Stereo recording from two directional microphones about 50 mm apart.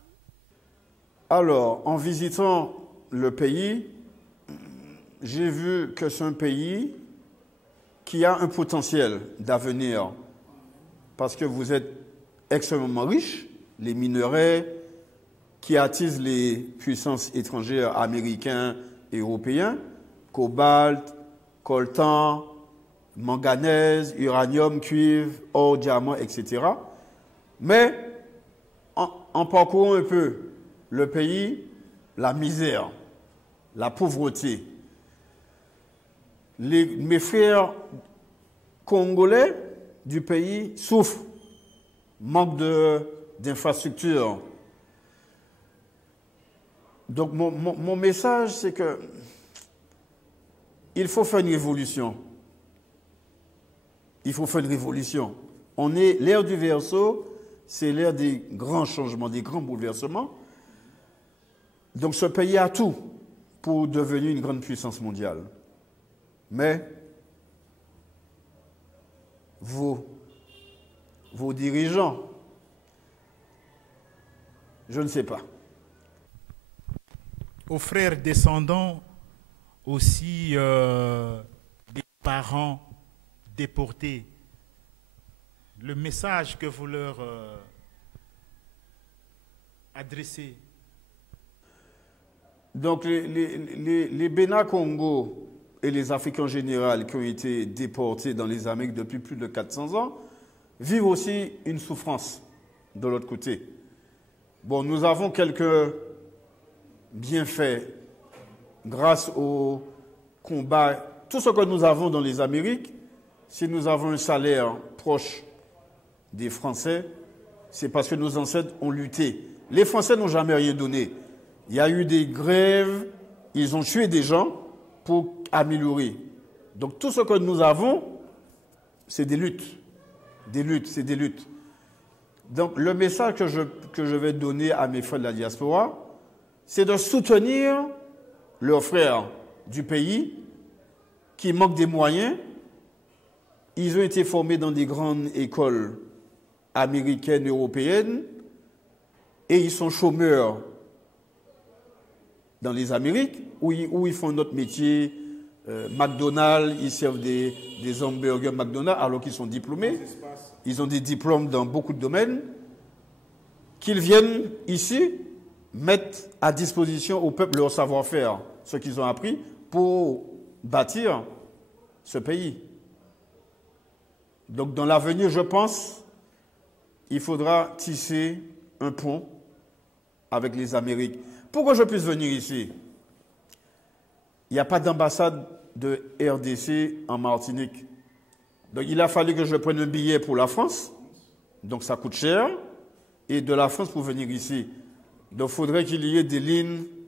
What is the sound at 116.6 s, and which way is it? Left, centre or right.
A man's voice, left.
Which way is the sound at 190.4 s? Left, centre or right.
Left.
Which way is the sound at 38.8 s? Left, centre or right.
Left.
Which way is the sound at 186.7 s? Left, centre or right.
Left.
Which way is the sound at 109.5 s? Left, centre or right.
Left.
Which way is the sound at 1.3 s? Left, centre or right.
Left.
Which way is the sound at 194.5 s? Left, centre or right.
Left.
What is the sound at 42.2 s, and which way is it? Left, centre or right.
Speech, left.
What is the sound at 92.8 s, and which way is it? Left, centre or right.
A man's voice, left.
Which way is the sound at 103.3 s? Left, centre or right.
Left.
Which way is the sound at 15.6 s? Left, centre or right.
Left.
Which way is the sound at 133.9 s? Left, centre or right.
Left.